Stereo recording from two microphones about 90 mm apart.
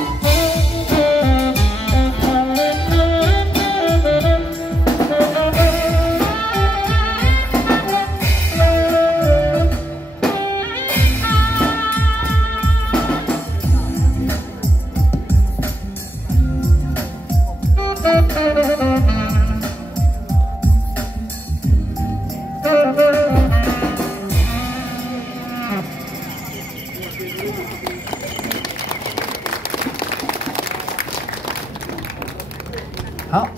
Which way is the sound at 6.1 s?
5° left (ahead or behind).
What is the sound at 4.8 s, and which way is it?
Music, 40° left (ahead or behind).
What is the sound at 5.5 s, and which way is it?
Music, 25° left (ahead or behind).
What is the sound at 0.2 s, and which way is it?
Music, 90° left.